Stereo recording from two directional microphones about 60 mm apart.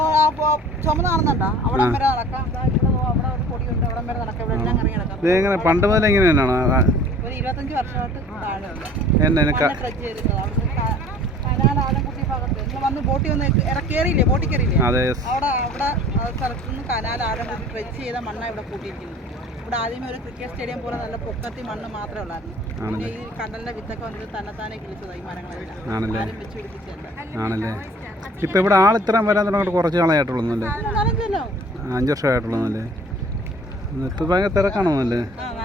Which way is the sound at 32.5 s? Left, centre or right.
Right.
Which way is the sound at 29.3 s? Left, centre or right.
Right.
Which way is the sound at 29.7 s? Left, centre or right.
Right.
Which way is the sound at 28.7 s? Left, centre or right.
Right.